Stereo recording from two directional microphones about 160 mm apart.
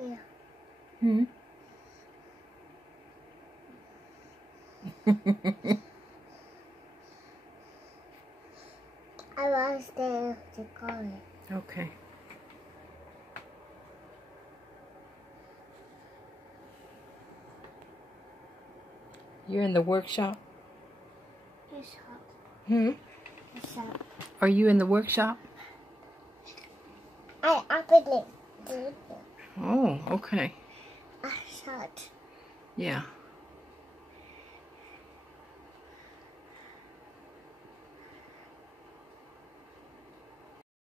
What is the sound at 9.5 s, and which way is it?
Child singing, 15° right (ahead or behind).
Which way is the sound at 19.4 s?
30° left (ahead or behind).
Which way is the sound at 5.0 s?
25° right (ahead or behind).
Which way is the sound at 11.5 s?
15° right (ahead or behind).